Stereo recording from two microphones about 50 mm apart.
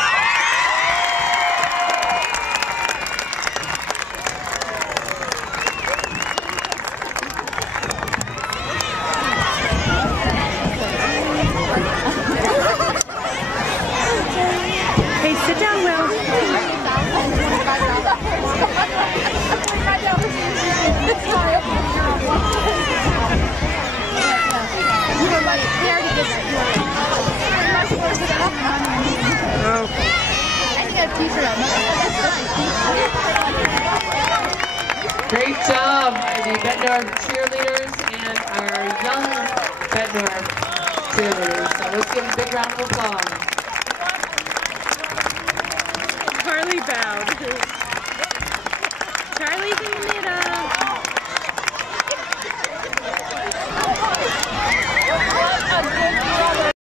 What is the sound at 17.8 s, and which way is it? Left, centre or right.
Chatter, right.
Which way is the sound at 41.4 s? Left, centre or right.
Right.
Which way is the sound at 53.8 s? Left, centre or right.
Right.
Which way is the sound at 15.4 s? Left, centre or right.
Right.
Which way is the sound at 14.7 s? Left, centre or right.
Centre.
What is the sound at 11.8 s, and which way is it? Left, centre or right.
Chatter, right.